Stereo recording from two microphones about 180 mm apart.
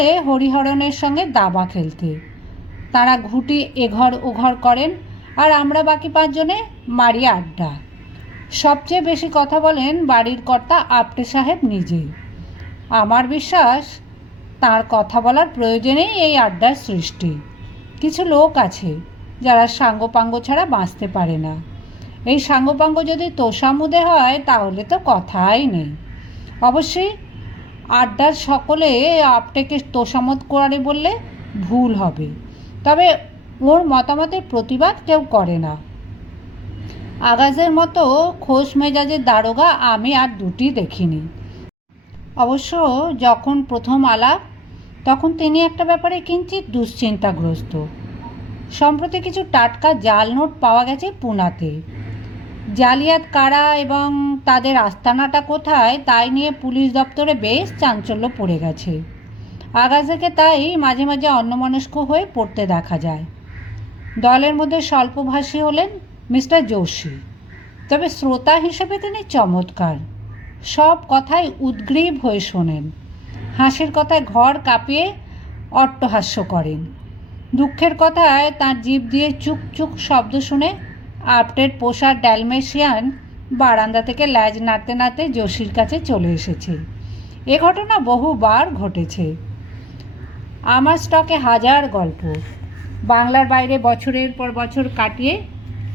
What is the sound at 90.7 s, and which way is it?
A woman's voice, 35° left (ahead or behind).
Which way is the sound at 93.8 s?
15° left (ahead or behind).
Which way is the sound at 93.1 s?
30° left (ahead or behind).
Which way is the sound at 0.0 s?
30° left (ahead or behind).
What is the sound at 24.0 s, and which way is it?
A woman's voice, 30° left (ahead or behind).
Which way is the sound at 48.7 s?
35° left (ahead or behind).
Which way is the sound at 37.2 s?
35° left (ahead or behind).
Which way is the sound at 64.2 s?
35° left (ahead or behind).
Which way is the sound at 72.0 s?
35° left (ahead or behind).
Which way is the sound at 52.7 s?
35° left (ahead or behind).